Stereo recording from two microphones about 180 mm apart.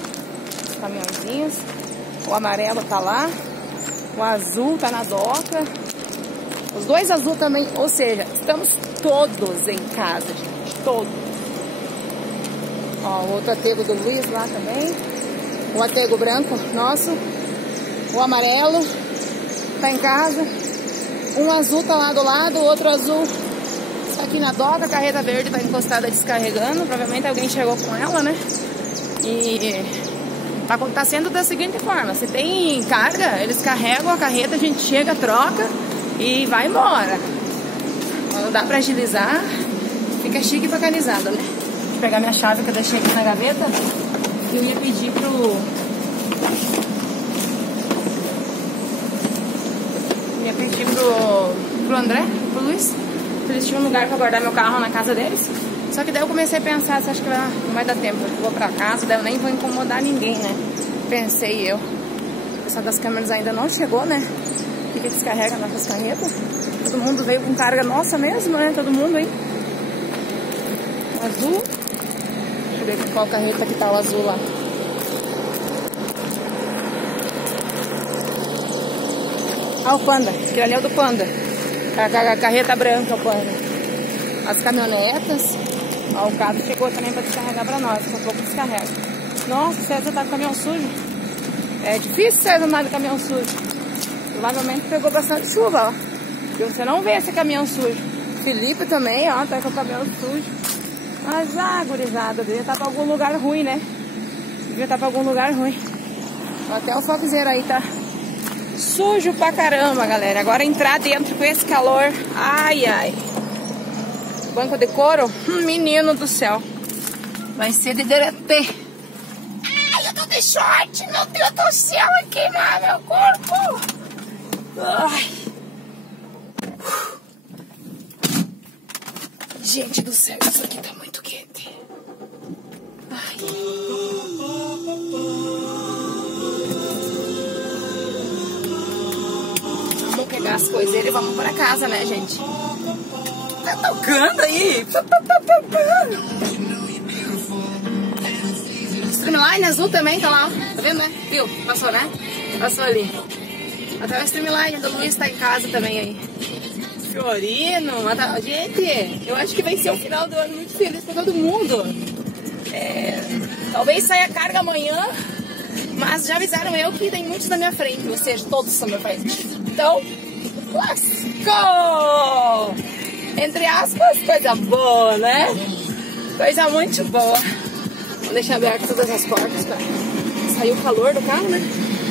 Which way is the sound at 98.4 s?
20° right (ahead or behind).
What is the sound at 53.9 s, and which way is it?
Speech, 5° left (ahead or behind).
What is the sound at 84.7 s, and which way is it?
A woman's voice, 25° right (ahead or behind).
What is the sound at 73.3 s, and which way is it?
Speech, 25° left (ahead or behind).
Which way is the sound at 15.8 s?
20° right (ahead or behind).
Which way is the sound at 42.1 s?
10° left (ahead or behind).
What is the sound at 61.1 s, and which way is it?
Speech, 5° left (ahead or behind).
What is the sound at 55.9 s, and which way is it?
A woman's voice, centre (ahead or behind).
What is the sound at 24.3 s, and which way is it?
Speech, 25° right (ahead or behind).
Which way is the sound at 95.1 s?
15° right (ahead or behind).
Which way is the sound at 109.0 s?
Centre (ahead or behind).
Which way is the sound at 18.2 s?
30° right (ahead or behind).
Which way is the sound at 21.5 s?
25° right (ahead or behind).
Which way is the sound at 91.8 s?
10° right (ahead or behind).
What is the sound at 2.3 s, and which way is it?
A woman's voice, 10° right (ahead or behind).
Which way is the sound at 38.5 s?
5° left (ahead or behind).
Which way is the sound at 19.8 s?
15° right (ahead or behind).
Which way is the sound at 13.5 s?
20° right (ahead or behind).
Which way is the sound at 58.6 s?
5° left (ahead or behind).